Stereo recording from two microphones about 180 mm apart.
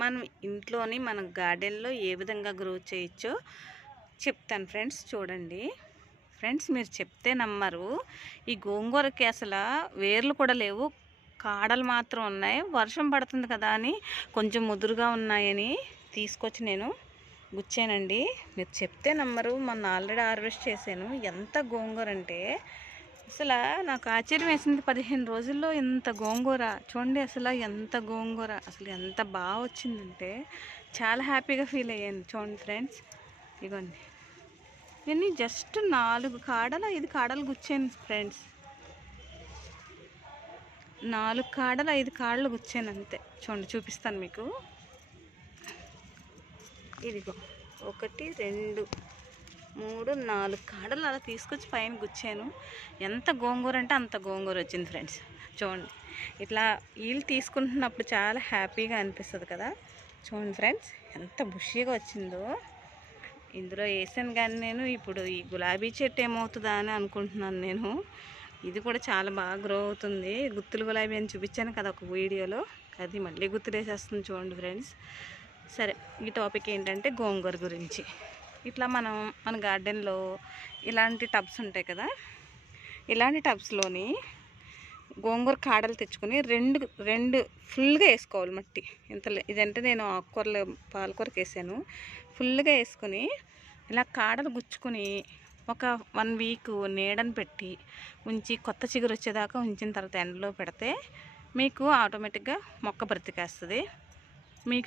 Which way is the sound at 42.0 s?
Centre (ahead or behind).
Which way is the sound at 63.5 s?
10° left (ahead or behind).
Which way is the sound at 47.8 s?
5° right (ahead or behind).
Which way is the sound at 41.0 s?
Centre (ahead or behind).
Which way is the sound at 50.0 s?
5° right (ahead or behind).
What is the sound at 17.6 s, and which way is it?
A woman's voice, 20° left (ahead or behind).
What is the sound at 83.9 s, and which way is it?
Speech, 15° left (ahead or behind).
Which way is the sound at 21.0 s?
15° left (ahead or behind).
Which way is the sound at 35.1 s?
10° right (ahead or behind).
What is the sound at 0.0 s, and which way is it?
A woman's voice, centre (ahead or behind).